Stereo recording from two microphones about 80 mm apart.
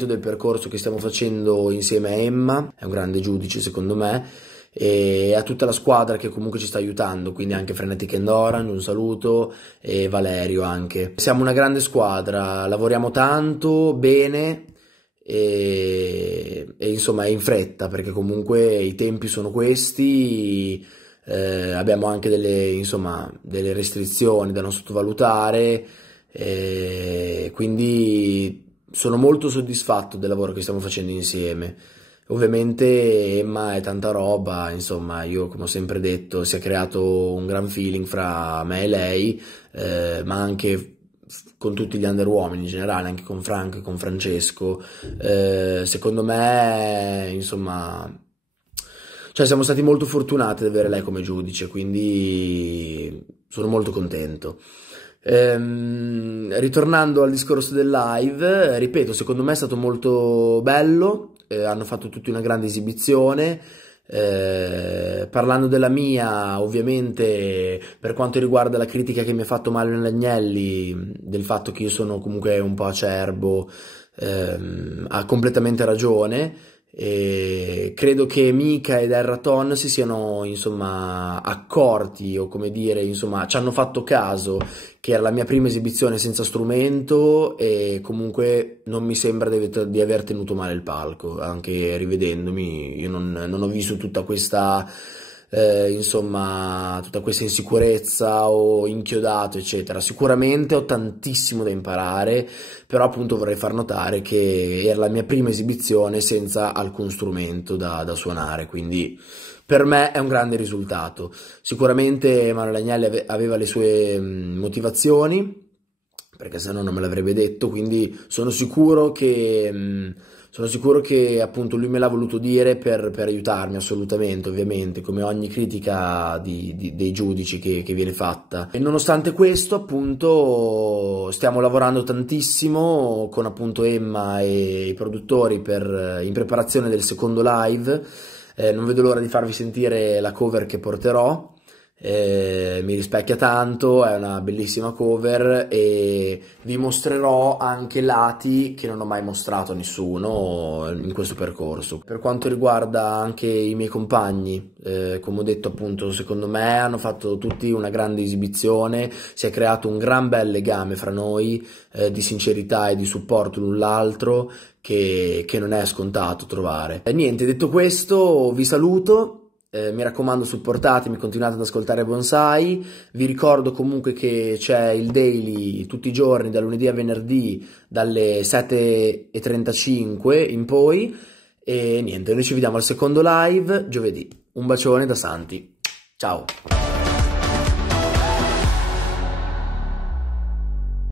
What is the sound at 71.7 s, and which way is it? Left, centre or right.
Speech, right.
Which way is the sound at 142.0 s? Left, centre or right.
Right.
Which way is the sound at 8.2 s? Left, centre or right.
Right.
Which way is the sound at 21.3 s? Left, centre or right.
Right.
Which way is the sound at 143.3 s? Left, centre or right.
Right.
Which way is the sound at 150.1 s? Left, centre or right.
Centre.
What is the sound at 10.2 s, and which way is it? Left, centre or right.
Speech, right.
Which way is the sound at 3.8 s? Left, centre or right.
Right.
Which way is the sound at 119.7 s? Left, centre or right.
Right.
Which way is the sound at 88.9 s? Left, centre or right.
Right.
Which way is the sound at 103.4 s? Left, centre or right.
Right.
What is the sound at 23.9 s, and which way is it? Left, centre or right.
Speech, right.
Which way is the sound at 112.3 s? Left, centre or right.
Right.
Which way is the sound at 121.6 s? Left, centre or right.
Right.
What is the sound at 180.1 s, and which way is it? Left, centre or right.
A man's voice, right.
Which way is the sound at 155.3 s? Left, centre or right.
Right.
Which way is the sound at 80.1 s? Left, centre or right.
Right.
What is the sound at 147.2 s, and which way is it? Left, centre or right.
Speech, right.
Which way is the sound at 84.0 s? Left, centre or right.
Right.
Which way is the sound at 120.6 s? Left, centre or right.
Right.